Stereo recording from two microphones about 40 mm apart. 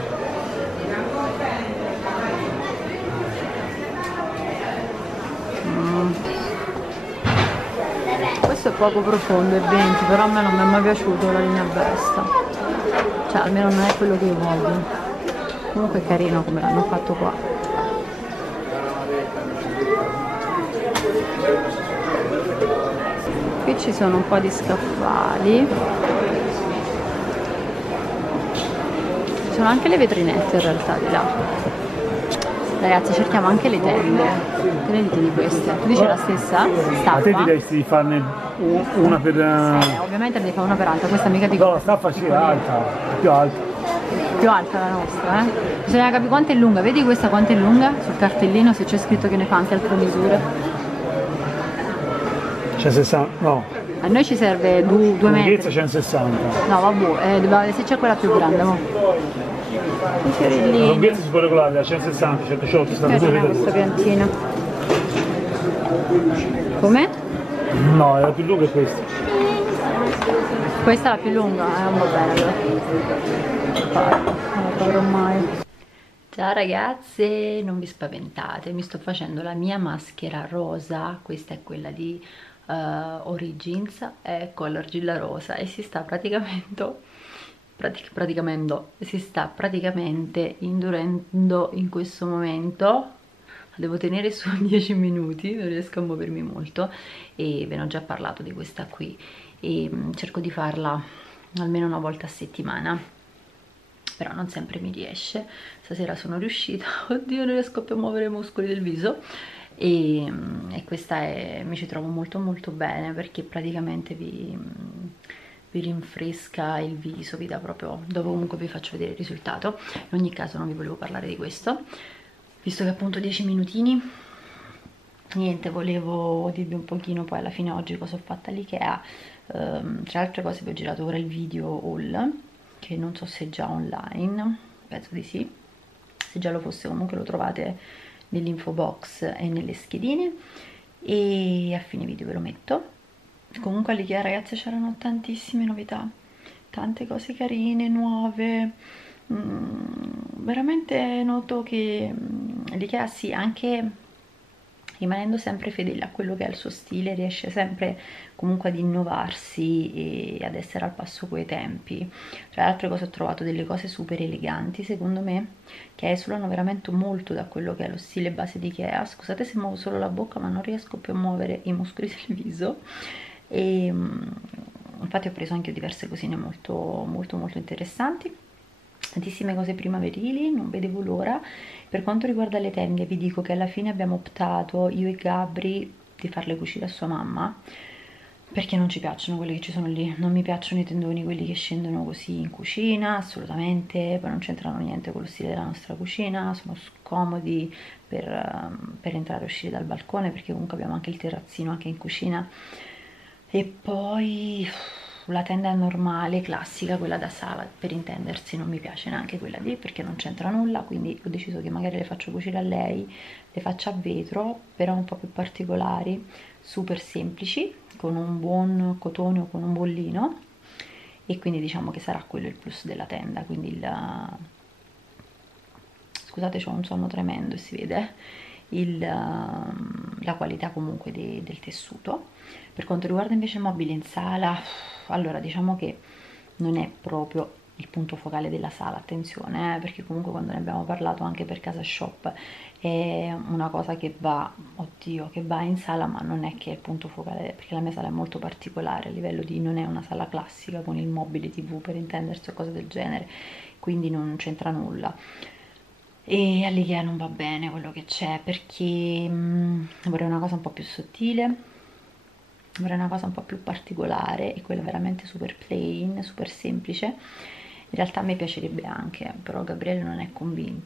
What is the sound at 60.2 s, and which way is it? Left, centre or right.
A woman's voice, centre.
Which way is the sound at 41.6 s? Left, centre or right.
Right.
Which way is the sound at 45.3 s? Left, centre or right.
Centre.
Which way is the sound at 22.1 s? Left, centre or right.
Centre.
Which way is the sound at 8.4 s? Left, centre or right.
Centre.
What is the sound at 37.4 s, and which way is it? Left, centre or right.
Speech, right.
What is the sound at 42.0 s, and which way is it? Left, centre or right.
Speech, right.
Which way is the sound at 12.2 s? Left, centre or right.
Centre.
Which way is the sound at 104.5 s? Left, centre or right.
Centre.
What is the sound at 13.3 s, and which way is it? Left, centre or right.
Speech, centre.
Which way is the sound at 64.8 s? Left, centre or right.
Centre.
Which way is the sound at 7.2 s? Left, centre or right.
Centre.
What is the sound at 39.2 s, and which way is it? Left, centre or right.
Speech, right.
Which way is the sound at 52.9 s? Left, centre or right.
Right.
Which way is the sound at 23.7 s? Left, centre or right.
Centre.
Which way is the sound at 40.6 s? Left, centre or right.
Centre.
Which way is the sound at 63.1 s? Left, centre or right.
Centre.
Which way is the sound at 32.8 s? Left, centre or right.
Centre.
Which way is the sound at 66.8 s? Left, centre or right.
Centre.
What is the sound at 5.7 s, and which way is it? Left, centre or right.
Music, centre.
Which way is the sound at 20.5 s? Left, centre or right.
Centre.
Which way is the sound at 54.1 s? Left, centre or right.
Centre.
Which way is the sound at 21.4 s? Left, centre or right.
Centre.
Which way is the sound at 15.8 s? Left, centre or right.
Centre.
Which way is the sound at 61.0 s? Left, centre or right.
Right.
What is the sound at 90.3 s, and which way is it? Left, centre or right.
Speech, centre.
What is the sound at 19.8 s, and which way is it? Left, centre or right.
Run, centre.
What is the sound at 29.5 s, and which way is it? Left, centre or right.
A woman's voice, centre.